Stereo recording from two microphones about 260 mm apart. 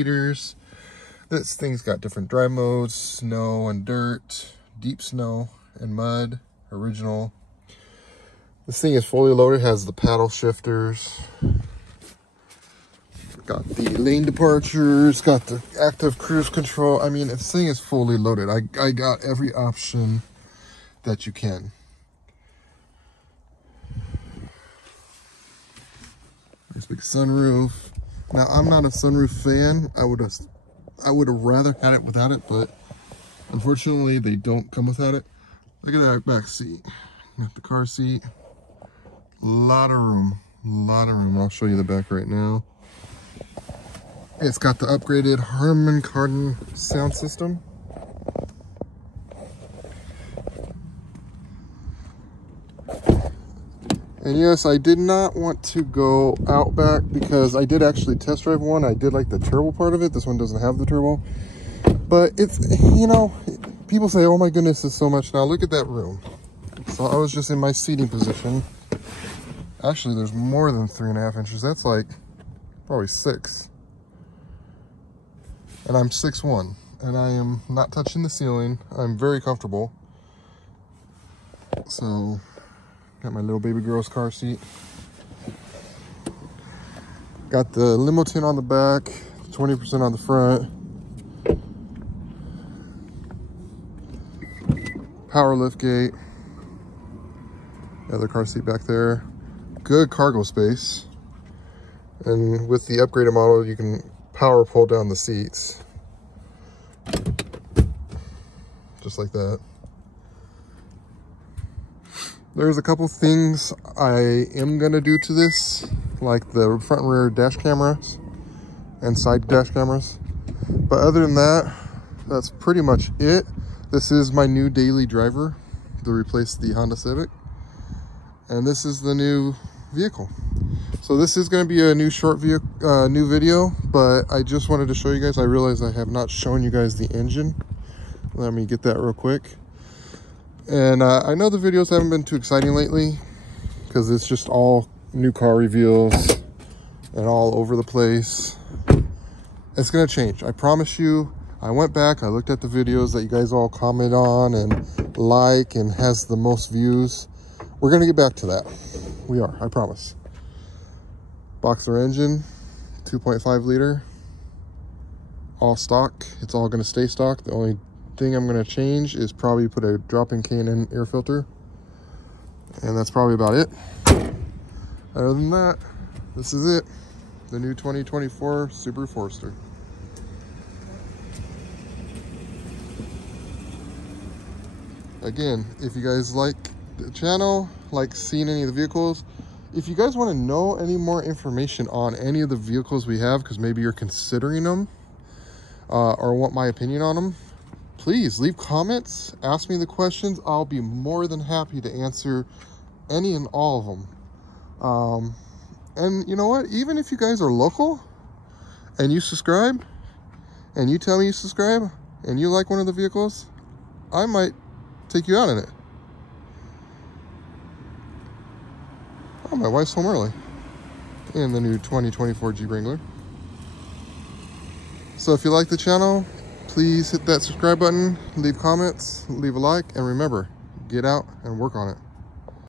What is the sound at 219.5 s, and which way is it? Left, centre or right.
Speech, centre.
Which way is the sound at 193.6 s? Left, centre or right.
Centre.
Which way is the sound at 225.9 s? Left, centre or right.
Centre.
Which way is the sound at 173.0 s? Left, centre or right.
Centre.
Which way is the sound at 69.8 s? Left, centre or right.
Right.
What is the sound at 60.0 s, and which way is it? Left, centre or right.
Speech, right.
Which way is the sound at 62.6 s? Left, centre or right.
Right.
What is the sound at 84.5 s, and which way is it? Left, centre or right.
Speech, centre.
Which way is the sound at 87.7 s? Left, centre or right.
Right.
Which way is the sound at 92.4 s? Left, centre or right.
Right.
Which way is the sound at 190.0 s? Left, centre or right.
Right.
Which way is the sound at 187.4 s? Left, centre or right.
Right.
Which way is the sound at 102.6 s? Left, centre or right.
Centre.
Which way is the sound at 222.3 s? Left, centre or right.
Centre.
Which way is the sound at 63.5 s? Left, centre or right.
Right.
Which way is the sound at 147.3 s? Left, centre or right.
Right.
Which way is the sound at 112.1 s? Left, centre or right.
Centre.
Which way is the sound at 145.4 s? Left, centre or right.
Right.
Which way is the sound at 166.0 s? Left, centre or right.
Centre.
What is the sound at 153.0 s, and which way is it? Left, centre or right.
Speech, right.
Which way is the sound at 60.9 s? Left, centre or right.
Right.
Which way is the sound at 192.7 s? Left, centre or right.
Centre.